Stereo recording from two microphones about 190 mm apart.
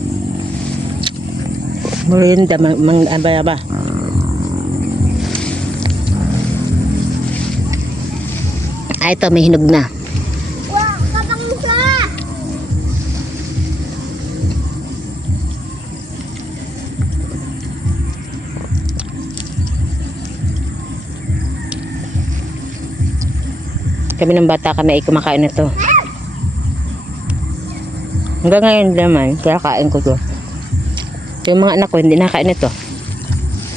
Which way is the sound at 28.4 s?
10° right (ahead or behind).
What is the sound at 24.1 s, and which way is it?
Speech, 10° right (ahead or behind).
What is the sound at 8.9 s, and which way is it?
A woman's voice, 5° right (ahead or behind).